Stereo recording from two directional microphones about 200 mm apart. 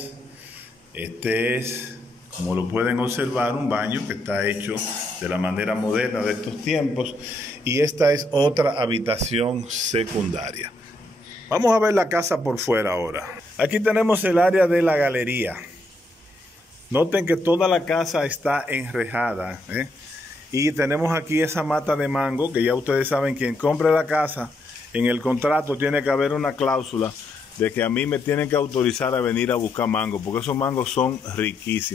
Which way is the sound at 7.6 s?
15° right (ahead or behind).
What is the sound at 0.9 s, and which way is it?
A man's voice, 10° right (ahead or behind).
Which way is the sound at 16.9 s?
10° right (ahead or behind).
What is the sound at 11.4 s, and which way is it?
A man's voice, 20° right (ahead or behind).